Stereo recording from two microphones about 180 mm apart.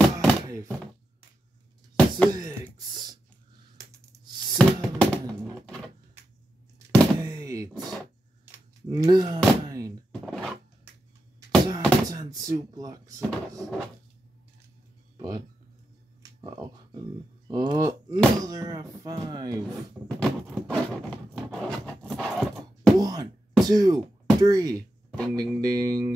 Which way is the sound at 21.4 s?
5° left (ahead or behind).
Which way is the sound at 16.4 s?
20° right (ahead or behind).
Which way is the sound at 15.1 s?
20° right (ahead or behind).